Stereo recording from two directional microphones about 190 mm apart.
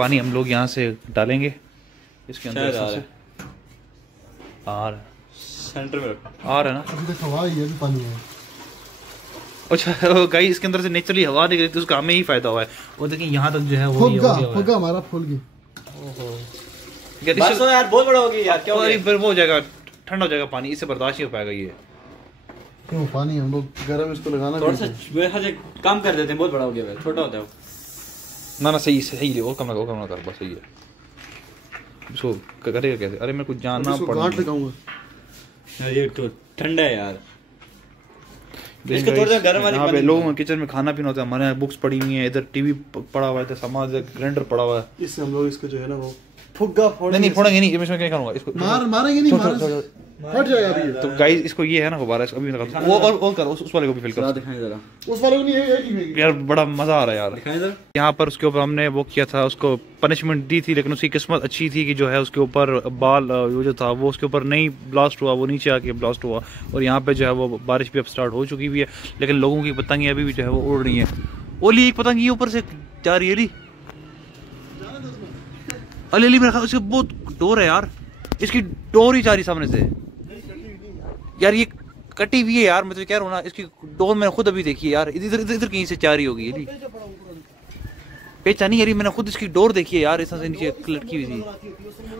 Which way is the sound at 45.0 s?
30° right (ahead or behind).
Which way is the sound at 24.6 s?
30° left (ahead or behind).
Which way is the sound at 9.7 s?
5° left (ahead or behind).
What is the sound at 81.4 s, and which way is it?
A man's voice, centre (ahead or behind).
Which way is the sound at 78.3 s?
5° left (ahead or behind).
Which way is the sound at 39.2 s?
40° left (ahead or behind).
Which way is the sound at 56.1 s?
10° left (ahead or behind).